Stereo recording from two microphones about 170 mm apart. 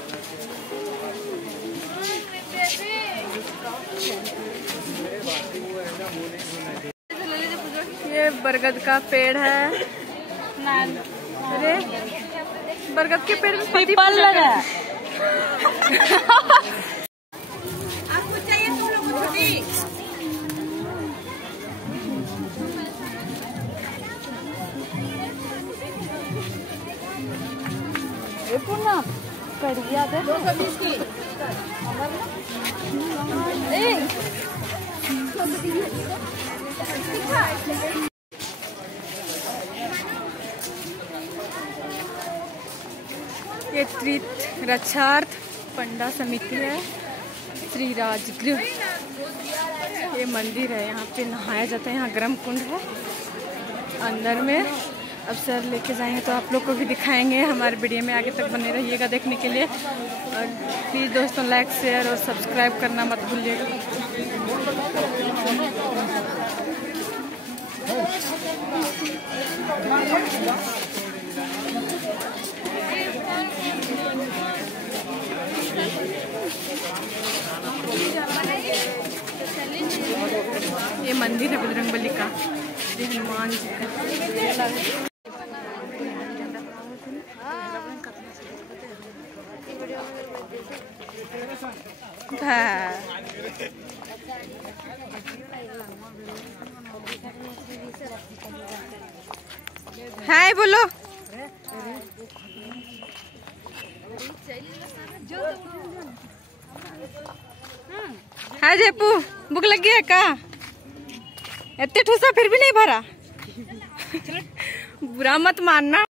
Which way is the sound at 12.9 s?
10° right (ahead or behind).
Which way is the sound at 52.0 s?
10° right (ahead or behind).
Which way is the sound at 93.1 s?
50° right (ahead or behind).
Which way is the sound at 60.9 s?
20° right (ahead or behind).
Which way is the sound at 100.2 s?
Centre (ahead or behind).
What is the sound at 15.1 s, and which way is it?
Chatter, 55° right (ahead or behind).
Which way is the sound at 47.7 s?
20° right (ahead or behind).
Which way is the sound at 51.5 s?
25° right (ahead or behind).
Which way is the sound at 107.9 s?
20° right (ahead or behind).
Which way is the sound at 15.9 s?
20° right (ahead or behind).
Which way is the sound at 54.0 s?
15° right (ahead or behind).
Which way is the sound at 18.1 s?
65° right (ahead or behind).